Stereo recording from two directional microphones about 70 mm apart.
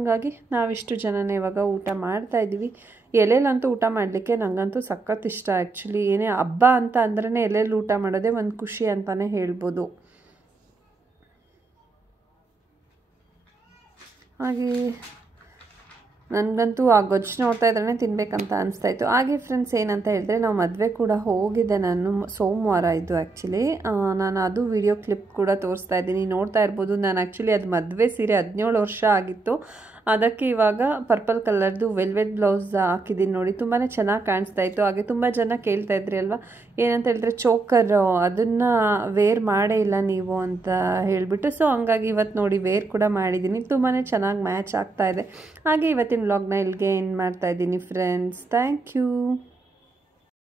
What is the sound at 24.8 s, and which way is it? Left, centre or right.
Speech, right.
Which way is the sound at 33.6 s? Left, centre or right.
Right.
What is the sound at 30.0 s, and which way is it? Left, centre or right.
A woman's voice, right.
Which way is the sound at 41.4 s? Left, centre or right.
Right.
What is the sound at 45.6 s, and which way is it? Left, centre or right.
A woman's voice, right.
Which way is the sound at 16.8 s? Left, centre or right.
Right.